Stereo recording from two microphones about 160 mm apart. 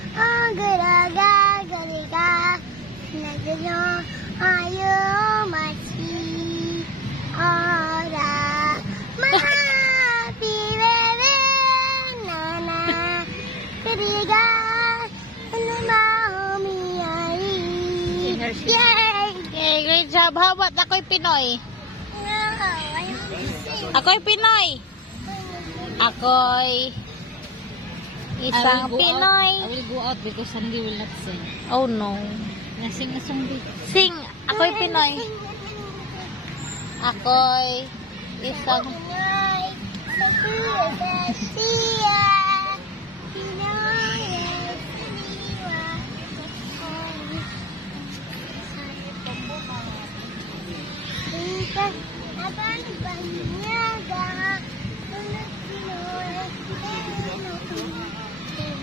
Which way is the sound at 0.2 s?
15° right (ahead or behind).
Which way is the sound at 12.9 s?
25° right (ahead or behind).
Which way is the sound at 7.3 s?
10° right (ahead or behind).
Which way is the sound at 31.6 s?
5° left (ahead or behind).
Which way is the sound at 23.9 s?
35° left (ahead or behind).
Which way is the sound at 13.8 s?
20° right (ahead or behind).